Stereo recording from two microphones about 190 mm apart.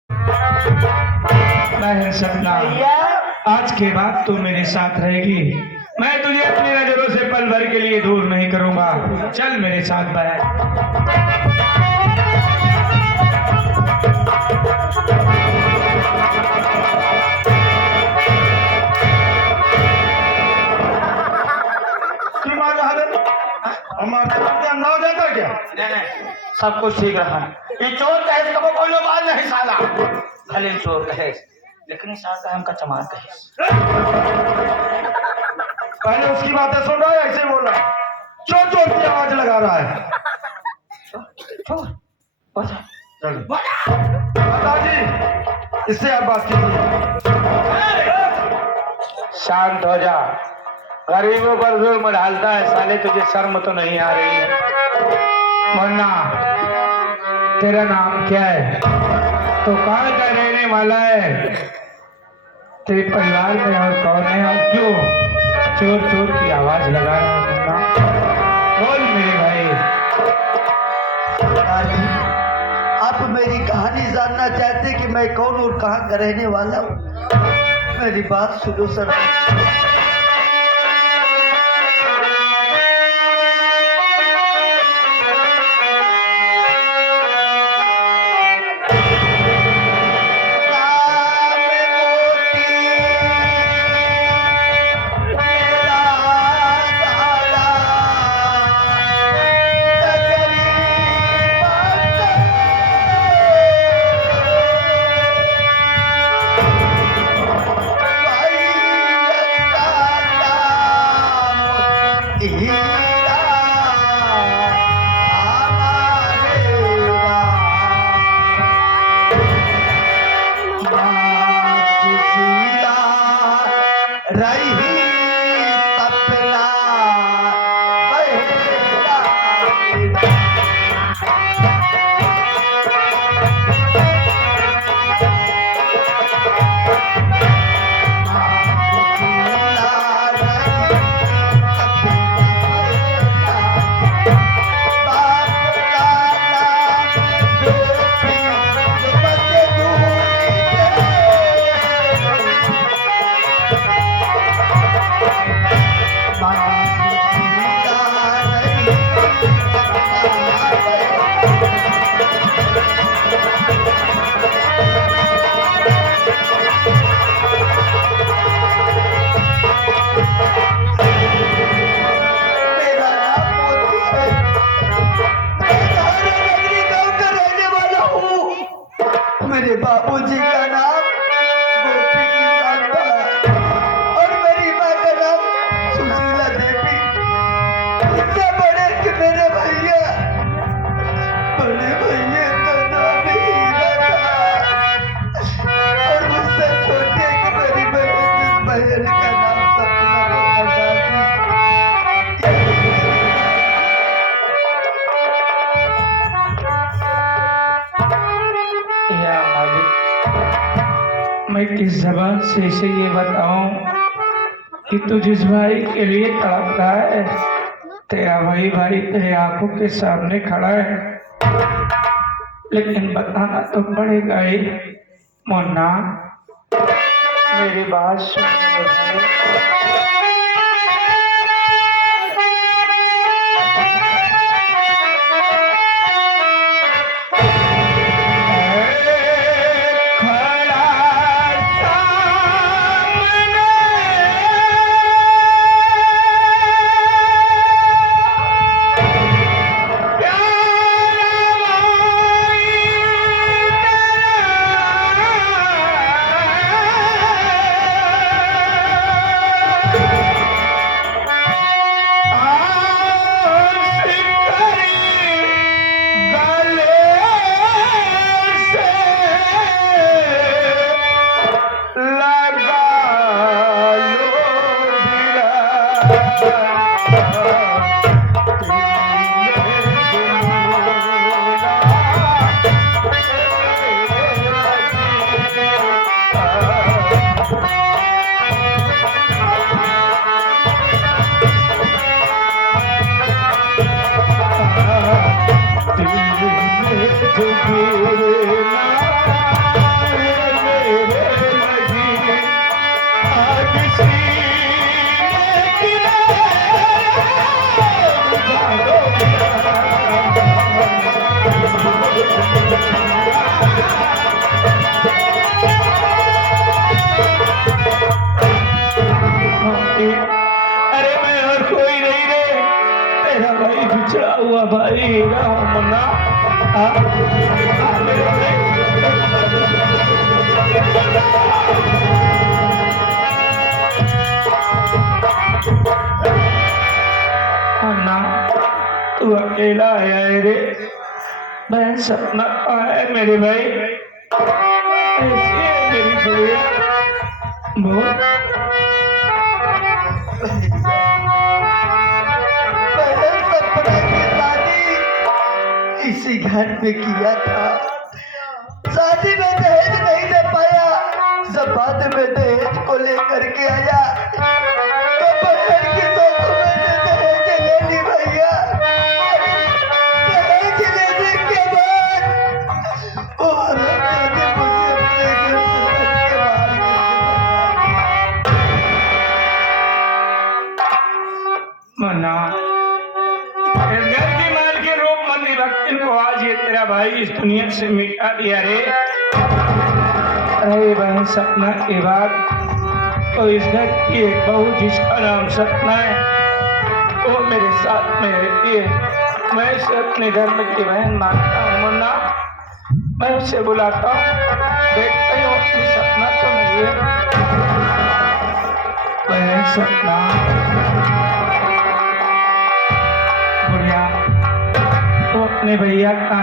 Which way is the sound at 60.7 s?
20° right (ahead or behind).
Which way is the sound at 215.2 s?
40° right (ahead or behind).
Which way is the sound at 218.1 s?
20° right (ahead or behind).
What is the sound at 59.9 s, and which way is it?
A man's voice, 40° right (ahead or behind).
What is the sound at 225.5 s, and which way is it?
Music, 20° right (ahead or behind).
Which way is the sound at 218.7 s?
40° right (ahead or behind).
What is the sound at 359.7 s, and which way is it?
Music, 40° right (ahead or behind).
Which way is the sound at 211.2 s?
20° right (ahead or behind).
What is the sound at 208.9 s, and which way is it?
Music, 15° right (ahead or behind).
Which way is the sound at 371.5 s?
40° right (ahead or behind).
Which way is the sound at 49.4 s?
20° right (ahead or behind).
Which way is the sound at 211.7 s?
40° right (ahead or behind).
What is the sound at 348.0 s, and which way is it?
Music, 20° right (ahead or behind).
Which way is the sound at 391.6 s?
20° right (ahead or behind).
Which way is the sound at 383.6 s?
15° right (ahead or behind).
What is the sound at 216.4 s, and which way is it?
Music, 20° right (ahead or behind).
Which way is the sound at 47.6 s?
20° right (ahead or behind).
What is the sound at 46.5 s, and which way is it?
Music, 40° right (ahead or behind).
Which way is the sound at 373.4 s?
40° right (ahead or behind).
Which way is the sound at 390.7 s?
20° right (ahead or behind).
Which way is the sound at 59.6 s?
20° right (ahead or behind).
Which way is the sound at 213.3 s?
20° right (ahead or behind).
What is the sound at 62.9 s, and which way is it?
A man's voice, 20° right (ahead or behind).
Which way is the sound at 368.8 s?
20° right (ahead or behind).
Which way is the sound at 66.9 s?
20° right (ahead or behind).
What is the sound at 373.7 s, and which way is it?
Music, 20° right (ahead or behind).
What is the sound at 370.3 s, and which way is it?
Music, 40° right (ahead or behind).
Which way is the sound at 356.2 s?
20° right (ahead or behind).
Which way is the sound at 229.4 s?
40° right (ahead or behind).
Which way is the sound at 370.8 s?
20° right (ahead or behind).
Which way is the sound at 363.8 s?
20° right (ahead or behind).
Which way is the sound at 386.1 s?
20° right (ahead or behind).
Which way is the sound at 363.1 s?
40° right (ahead or behind).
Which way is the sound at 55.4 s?
20° right (ahead or behind).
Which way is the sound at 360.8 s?
20° right (ahead or behind).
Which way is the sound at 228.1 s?
20° right (ahead or behind).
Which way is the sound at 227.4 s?
20° right (ahead or behind).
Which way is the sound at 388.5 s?
20° right (ahead or behind).